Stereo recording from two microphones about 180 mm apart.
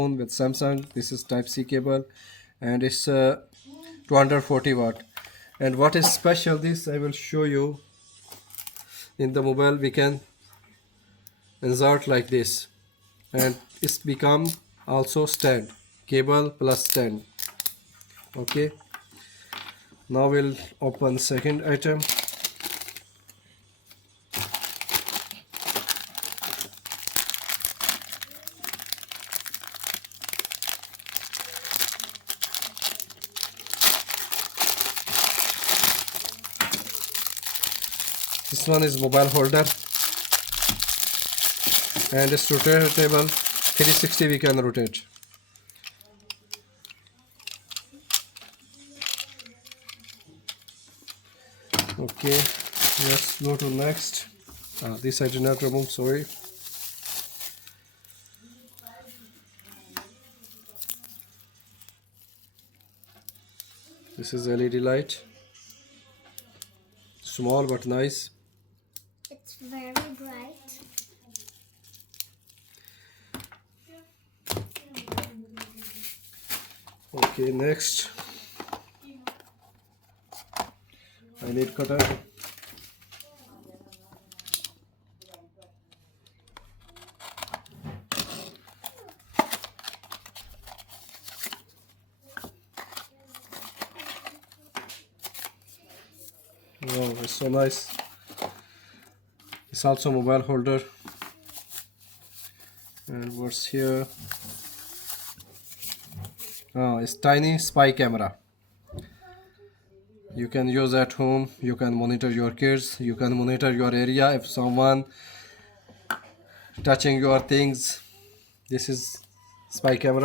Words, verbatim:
with Samsung. This is type C cable and it's uh, two hundred forty watt. And what is special, this I will show you. In the mobile we can insert like this and it's become also stand, cable plus stand. Okay, now we'll open second item. This one is mobile holder and it's rotatable, three sixty we can rotate. Okay, let's go to next. Ah, this I did not remove, sorry. This is L E D light, small but nice. It's very bright. Okay, next I need cutter. Wow, it's so nice. It's also mobile holder. And what's here? Oh, it's tiny spy camera. You can use at home. You can monitor your kids. You can monitor your area. If someone touching your things, this is spy camera.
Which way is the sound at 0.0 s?
60° left (ahead or behind).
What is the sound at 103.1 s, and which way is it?
Speech, 65° left (ahead or behind).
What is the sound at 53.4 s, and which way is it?
Speech, 55° left (ahead or behind).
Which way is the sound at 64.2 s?
65° left (ahead or behind).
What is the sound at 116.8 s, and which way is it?
Speech, 70° left (ahead or behind).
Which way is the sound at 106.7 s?
70° left (ahead or behind).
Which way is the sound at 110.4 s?
70° left (ahead or behind).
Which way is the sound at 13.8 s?
70° left (ahead or behind).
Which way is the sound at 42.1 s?
60° left (ahead or behind).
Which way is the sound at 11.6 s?
70° left (ahead or behind).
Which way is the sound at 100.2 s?
75° left (ahead or behind).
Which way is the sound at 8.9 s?
75° left (ahead or behind).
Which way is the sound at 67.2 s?
75° left (ahead or behind).